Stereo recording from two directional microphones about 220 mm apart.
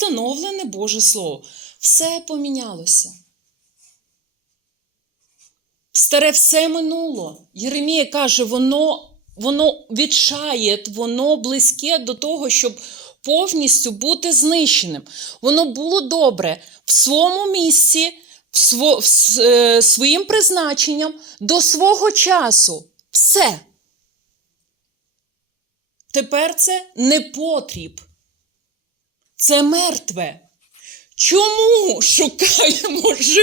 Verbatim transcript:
встановлене Боже Слово. Все помінялося. Старе все минуло. Єремія каже, воно, воно відчає, воно близьке до того, щоб повністю бути знищеним. Воно було добре в своєму місці, в сво, в, е, своїм призначенням, до свого часу. Все. Тепер це непотріб. Це мертве. Чому шукаємо живе?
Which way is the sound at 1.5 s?
30° right (ahead or behind).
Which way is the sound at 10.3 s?
30° right (ahead or behind).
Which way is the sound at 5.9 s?
30° right (ahead or behind).